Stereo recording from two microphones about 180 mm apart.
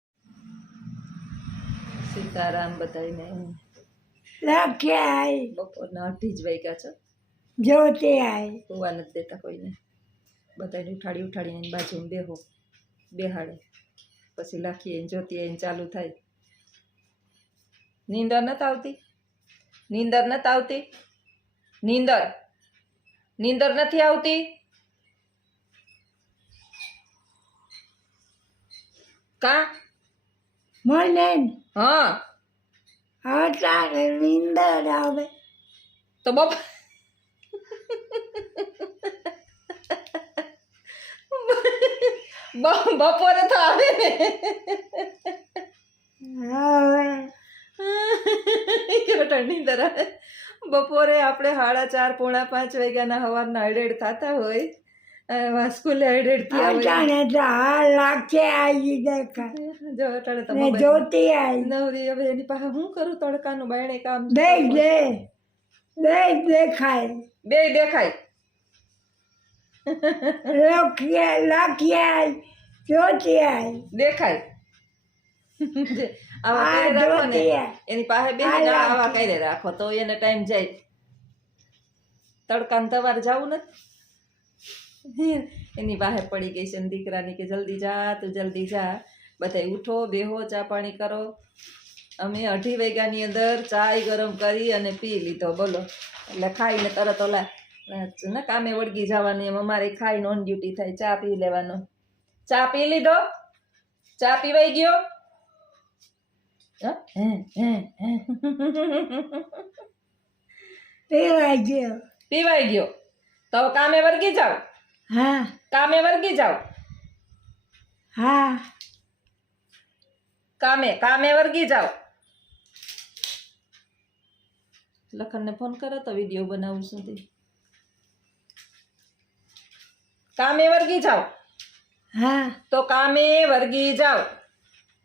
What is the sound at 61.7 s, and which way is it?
Speech, 20° right (ahead or behind).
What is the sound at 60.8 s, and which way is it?
Speech, 5° left (ahead or behind).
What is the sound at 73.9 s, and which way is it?
Speech, 10° right (ahead or behind).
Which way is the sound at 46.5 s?
20° left (ahead or behind).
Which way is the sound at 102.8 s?
15° right (ahead or behind).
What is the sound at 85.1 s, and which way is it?
A woman's voice, 20° right (ahead or behind).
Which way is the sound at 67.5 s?
10° right (ahead or behind).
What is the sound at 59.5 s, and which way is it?
Humming, 20° right (ahead or behind).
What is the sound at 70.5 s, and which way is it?
Speech, 5° left (ahead or behind).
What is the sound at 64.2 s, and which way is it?
Speech, 10° left (ahead or behind).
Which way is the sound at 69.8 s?
15° right (ahead or behind).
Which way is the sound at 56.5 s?
10° left (ahead or behind).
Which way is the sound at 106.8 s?
10° right (ahead or behind).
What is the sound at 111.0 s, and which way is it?
A woman's voice, 5° left (ahead or behind).